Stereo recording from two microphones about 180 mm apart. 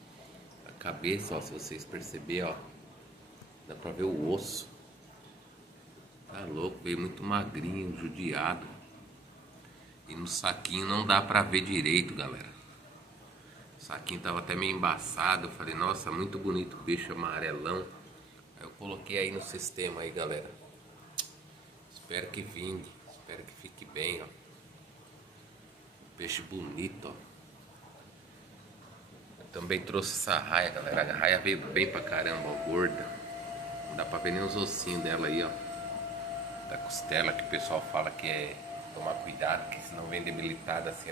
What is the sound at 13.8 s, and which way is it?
Speech, centre (ahead or behind).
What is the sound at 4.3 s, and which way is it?
Speech, centre (ahead or behind).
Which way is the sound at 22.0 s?
25° right (ahead or behind).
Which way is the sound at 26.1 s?
15° right (ahead or behind).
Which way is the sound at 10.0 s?
Centre (ahead or behind).